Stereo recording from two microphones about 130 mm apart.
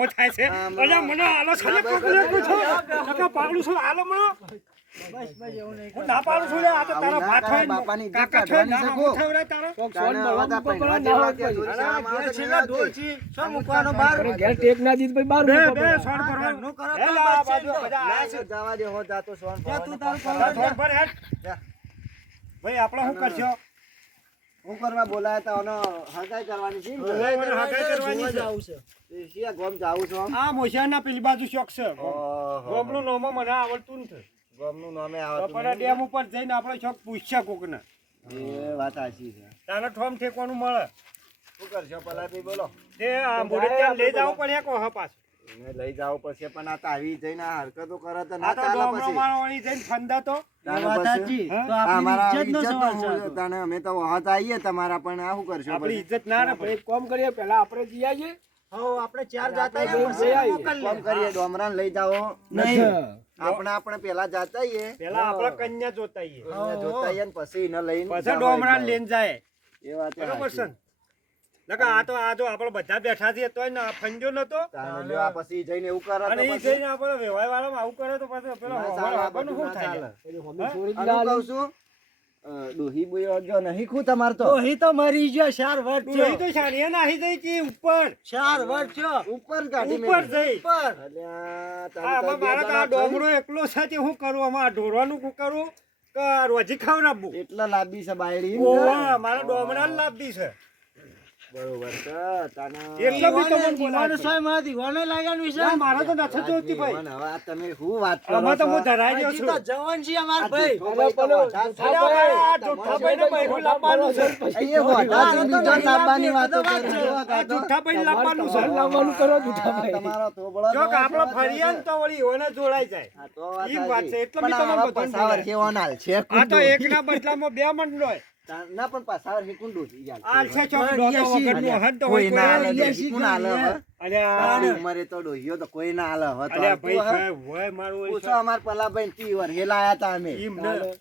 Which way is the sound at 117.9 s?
90° right.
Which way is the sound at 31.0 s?
55° right (ahead or behind).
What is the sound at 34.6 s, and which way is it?
A man's voice, 5° right (ahead or behind).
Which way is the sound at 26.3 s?
5° right (ahead or behind).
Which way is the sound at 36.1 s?
35° right (ahead or behind).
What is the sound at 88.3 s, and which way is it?
Speech, 5° right (ahead or behind).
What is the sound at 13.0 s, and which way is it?
A man's voice, 10° right (ahead or behind).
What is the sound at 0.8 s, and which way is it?
A man's voice, 90° right.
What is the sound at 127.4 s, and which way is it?
Speech, 60° right (ahead or behind).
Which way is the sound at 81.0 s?
35° right (ahead or behind).